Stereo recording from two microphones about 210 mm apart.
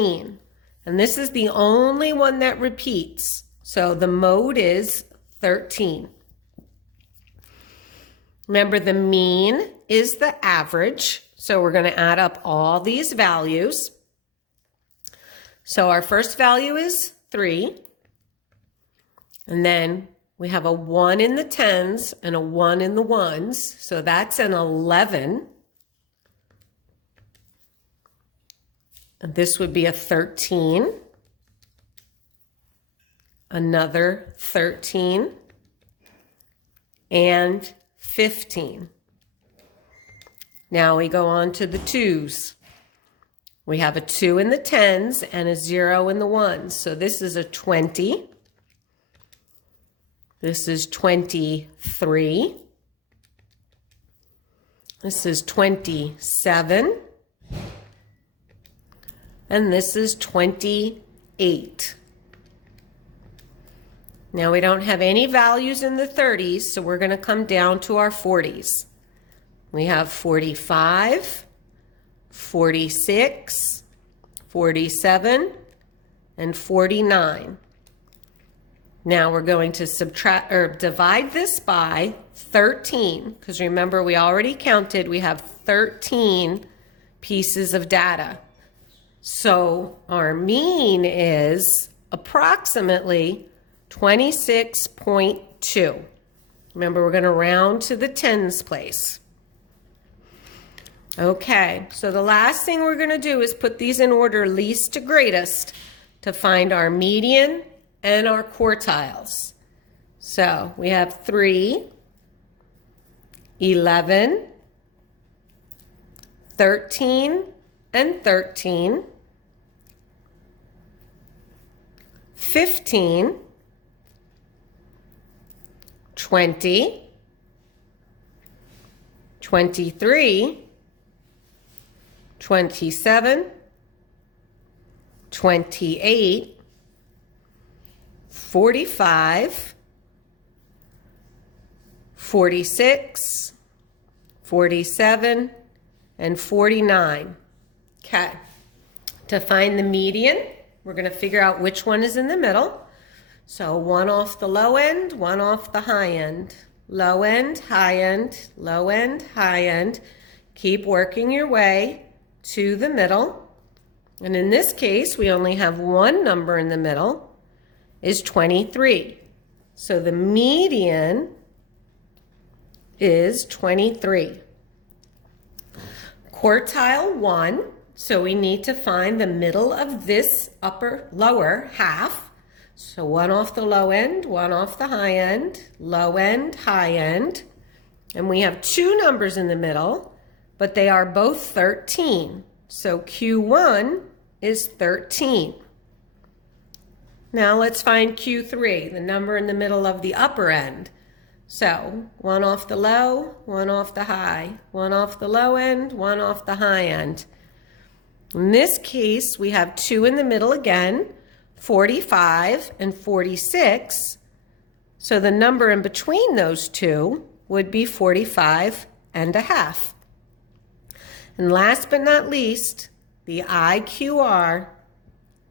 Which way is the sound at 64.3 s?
50° left (ahead or behind).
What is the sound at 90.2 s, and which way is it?
A woman's voice, 45° left (ahead or behind).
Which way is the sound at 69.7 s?
50° left (ahead or behind).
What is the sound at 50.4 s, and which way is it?
A woman's voice, 50° left (ahead or behind).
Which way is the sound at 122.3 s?
45° left (ahead or behind).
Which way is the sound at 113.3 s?
45° left (ahead or behind).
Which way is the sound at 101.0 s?
50° left (ahead or behind).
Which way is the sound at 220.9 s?
50° left (ahead or behind).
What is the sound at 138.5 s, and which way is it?
A woman's voice, 50° left (ahead or behind).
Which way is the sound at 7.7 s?
40° left (ahead or behind).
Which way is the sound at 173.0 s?
45° left (ahead or behind).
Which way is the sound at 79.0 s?
50° left (ahead or behind).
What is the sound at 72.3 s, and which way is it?
A woman's voice, 50° left (ahead or behind).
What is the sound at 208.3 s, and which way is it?
A woman's voice, 50° left (ahead or behind).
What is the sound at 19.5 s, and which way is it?
A woman's voice, 50° left (ahead or behind).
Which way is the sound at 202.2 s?
55° left (ahead or behind).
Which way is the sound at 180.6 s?
55° left (ahead or behind).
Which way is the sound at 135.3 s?
45° left (ahead or behind).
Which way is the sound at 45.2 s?
50° left (ahead or behind).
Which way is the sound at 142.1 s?
50° left (ahead or behind).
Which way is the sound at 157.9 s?
55° left (ahead or behind).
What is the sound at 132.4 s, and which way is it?
A woman's voice, 45° left (ahead or behind).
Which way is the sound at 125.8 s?
45° left (ahead or behind).